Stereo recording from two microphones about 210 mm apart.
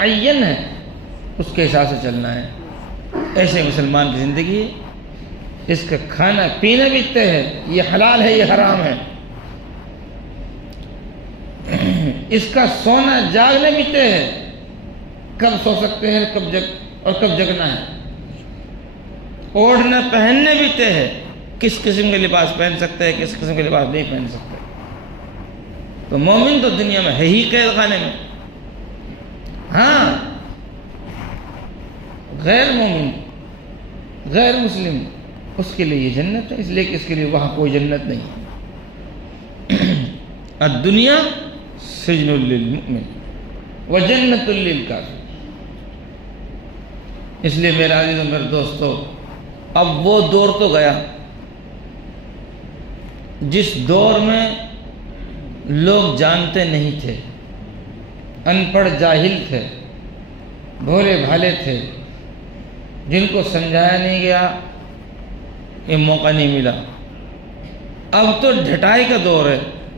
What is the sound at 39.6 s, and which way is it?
Throat clearing, 55° right (ahead or behind).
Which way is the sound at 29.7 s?
55° right (ahead or behind).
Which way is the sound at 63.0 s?
50° right (ahead or behind).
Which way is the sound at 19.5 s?
50° right (ahead or behind).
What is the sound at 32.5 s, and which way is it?
Speech, 50° right (ahead or behind).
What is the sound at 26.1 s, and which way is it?
A man's voice, 55° right (ahead or behind).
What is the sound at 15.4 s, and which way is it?
A man's voice, 40° right (ahead or behind).